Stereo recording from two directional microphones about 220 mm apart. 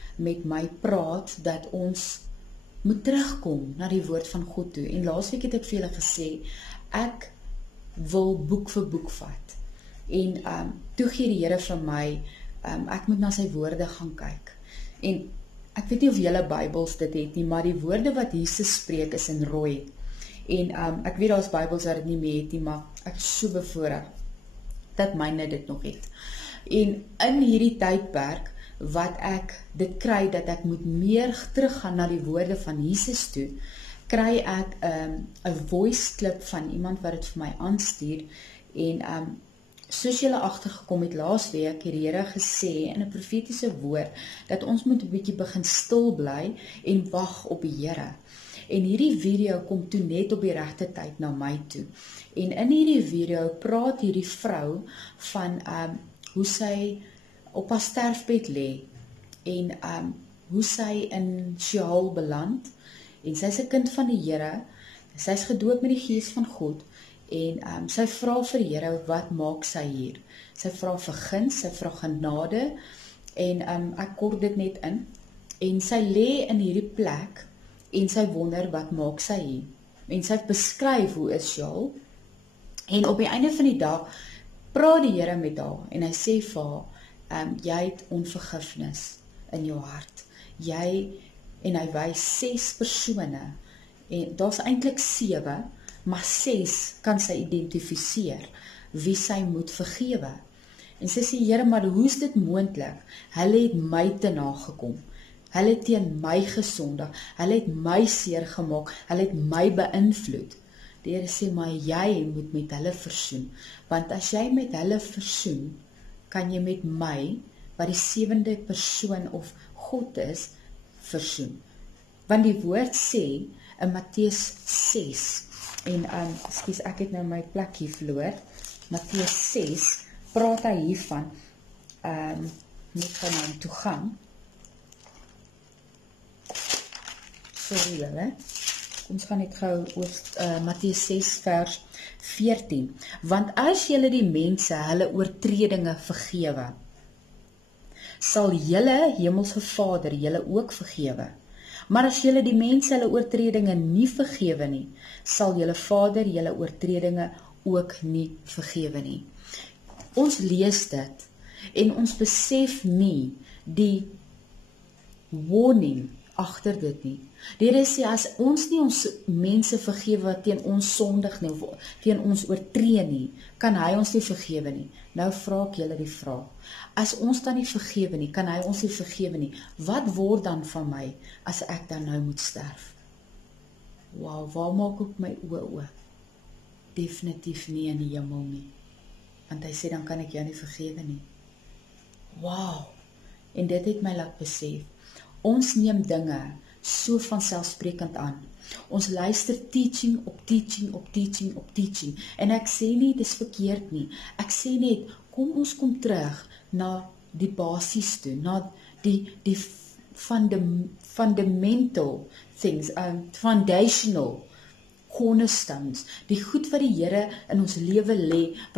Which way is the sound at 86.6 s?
15° left (ahead or behind).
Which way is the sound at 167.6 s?
Centre (ahead or behind).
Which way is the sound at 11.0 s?
Centre (ahead or behind).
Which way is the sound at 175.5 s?
15° left (ahead or behind).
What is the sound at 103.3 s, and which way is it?
Speech, centre (ahead or behind).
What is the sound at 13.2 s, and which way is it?
Speech, centre (ahead or behind).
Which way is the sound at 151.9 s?
Centre (ahead or behind).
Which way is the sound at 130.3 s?
10° right (ahead or behind).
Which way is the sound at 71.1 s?
Centre (ahead or behind).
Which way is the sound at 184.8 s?
Centre (ahead or behind).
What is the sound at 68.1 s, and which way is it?
A woman's voice, centre (ahead or behind).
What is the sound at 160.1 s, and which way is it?
Speech, centre (ahead or behind).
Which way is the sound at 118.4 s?
Centre (ahead or behind).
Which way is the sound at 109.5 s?
Centre (ahead or behind).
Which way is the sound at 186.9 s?
Centre (ahead or behind).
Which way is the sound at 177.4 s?
Centre (ahead or behind).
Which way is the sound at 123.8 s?
Centre (ahead or behind).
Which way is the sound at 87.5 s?
Centre (ahead or behind).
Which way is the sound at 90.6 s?
Centre (ahead or behind).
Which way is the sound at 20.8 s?
Centre (ahead or behind).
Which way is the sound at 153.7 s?
5° right (ahead or behind).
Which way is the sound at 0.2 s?
Centre (ahead or behind).